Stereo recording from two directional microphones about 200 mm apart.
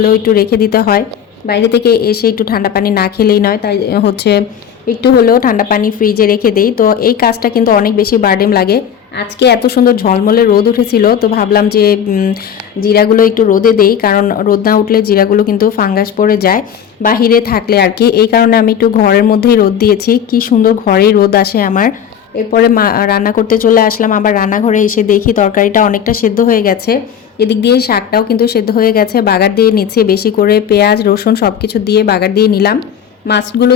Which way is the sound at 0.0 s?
50° left (ahead or behind).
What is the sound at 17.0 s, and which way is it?
A woman's voice, 45° left (ahead or behind).